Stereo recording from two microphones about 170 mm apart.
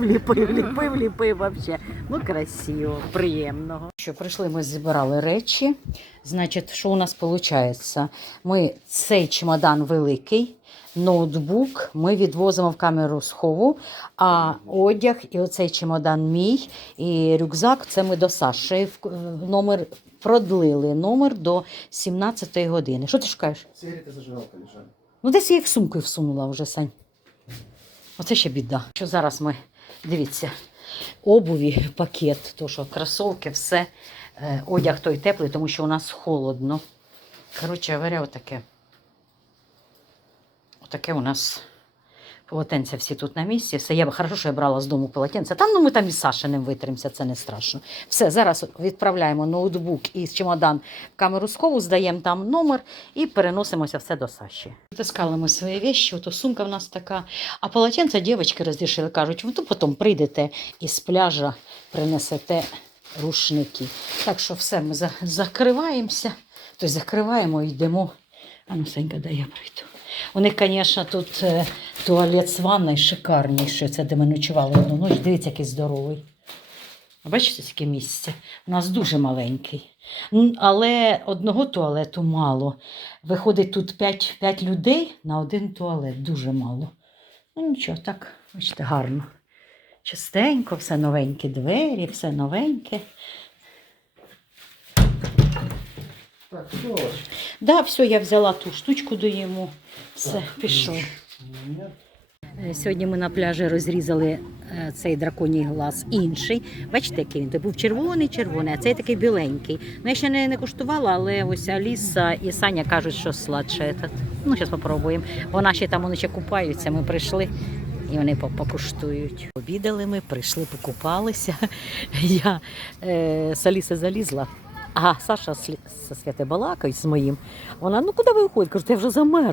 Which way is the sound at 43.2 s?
25° left (ahead or behind).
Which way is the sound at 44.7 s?
Centre (ahead or behind).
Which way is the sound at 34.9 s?
5° right (ahead or behind).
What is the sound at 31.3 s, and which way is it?
Speech, 35° left (ahead or behind).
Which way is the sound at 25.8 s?
30° left (ahead or behind).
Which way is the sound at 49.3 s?
25° left (ahead or behind).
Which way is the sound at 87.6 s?
30° left (ahead or behind).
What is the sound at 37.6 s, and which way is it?
Speech, 20° left (ahead or behind).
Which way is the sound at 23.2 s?
35° left (ahead or behind).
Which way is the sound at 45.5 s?
20° left (ahead or behind).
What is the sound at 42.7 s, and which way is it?
Speech, 30° left (ahead or behind).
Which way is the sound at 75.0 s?
30° left (ahead or behind).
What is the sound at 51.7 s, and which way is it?
Speech, 55° left (ahead or behind).